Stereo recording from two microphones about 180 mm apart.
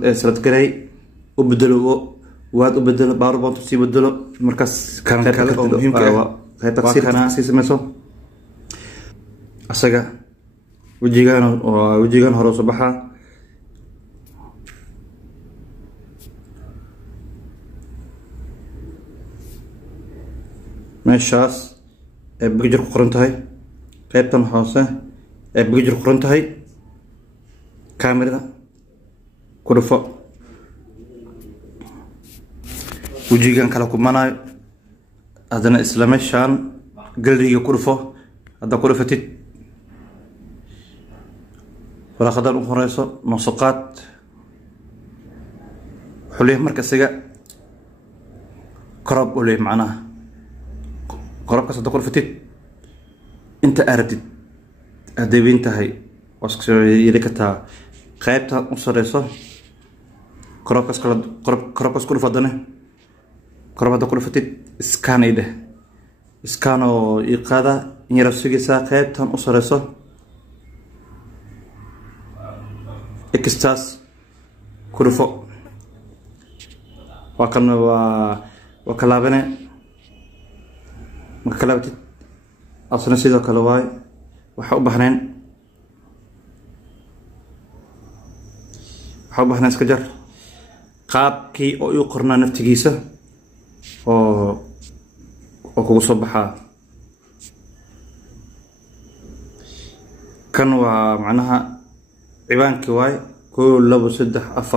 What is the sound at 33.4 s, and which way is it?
Speech, 5° right (ahead or behind).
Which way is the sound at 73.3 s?
20° right (ahead or behind).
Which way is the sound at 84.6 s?
5° right (ahead or behind).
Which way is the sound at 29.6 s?
10° right (ahead or behind).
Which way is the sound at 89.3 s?
10° right (ahead or behind).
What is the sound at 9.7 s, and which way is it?
A man's voice, 15° right (ahead or behind).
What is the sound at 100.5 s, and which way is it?
Speech, 10° right (ahead or behind).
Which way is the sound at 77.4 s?
15° right (ahead or behind).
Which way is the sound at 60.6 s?
10° right (ahead or behind).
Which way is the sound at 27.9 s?
10° right (ahead or behind).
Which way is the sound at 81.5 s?
15° right (ahead or behind).